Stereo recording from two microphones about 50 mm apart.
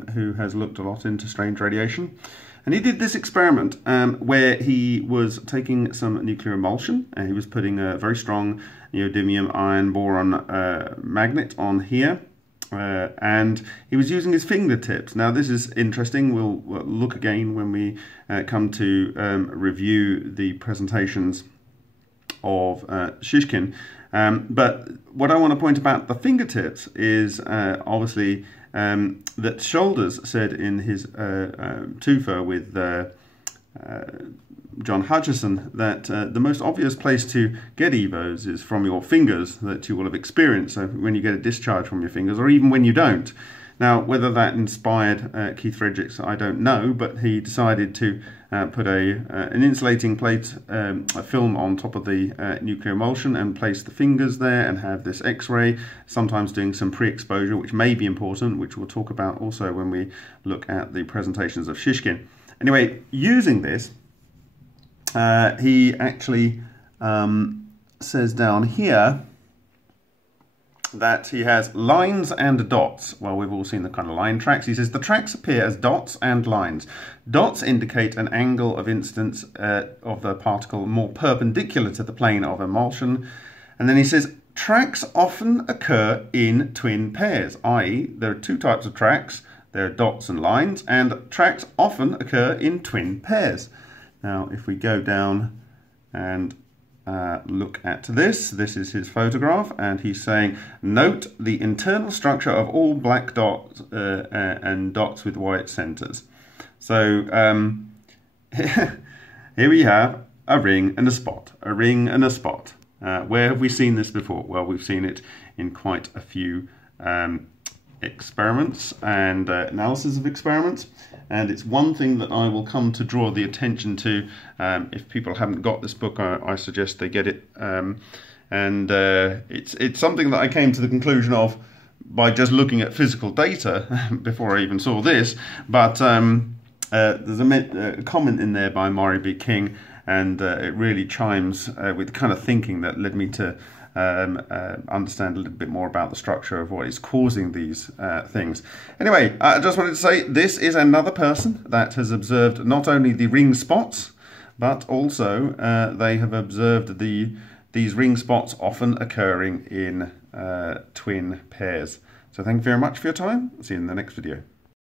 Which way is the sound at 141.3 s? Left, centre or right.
Right.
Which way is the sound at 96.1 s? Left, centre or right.
Right.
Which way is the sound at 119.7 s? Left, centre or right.
Right.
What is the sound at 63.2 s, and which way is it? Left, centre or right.
Speech, right.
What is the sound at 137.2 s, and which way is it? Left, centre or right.
Speech, right.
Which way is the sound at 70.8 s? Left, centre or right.
Right.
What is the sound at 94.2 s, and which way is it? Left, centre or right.
Speech, right.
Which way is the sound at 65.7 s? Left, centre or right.
Right.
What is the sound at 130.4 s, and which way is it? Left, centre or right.
Speech, right.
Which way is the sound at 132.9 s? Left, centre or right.
Centre.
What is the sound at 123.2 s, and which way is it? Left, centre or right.
Speech, right.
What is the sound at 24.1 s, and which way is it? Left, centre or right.
Speech, right.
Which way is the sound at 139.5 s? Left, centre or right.
Right.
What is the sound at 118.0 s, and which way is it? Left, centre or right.
Speech, right.